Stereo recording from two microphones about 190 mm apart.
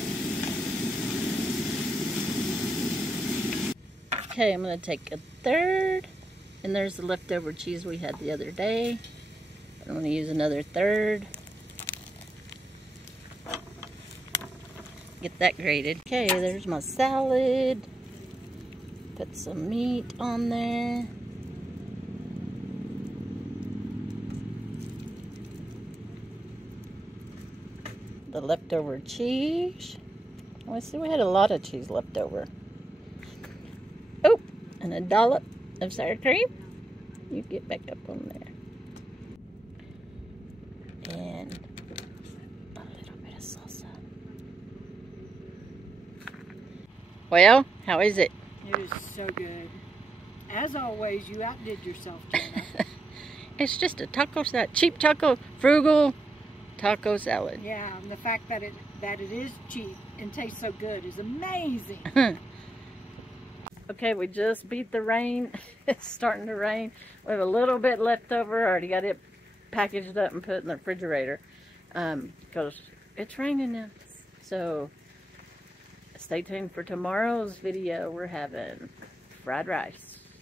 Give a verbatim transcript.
Okay, I'm going to take a third, and there's the leftover cheese we had the other day. I'm going to use another third. Get that grated. Okay, there's my salad. Put some meat on there. The leftover cheese. Oh, I see we had a lot of cheese left over. Oh, and a dollop of sour cream. You get back up on there. And a little bit of salsa. Well, how is it? It is so good. As always, you outdid yourself, Jenna. It's just a taco salad. Cheap taco, frugal taco salad. Yeah, and the fact that it that it is cheap and tastes so good is amazing. Okay, we just beat the rain. It's starting to rain. We have a little bit left over. I already got it packaged up and put in the refrigerator um, because it's raining now. So stay tuned for tomorrow's video. We're having fried rice.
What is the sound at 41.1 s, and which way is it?
Vehicle, centre (ahead or behind).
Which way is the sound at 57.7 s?
45° left (ahead or behind).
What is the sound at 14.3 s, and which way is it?
Vehicle, 15° left (ahead or behind).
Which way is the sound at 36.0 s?
5° left (ahead or behind).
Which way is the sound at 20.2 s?
Centre (ahead or behind).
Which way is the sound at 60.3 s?
45° left (ahead or behind).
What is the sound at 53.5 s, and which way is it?
Speech, 5° left (ahead or behind).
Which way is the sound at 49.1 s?
40° left (ahead or behind).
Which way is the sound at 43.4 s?
30° right (ahead or behind).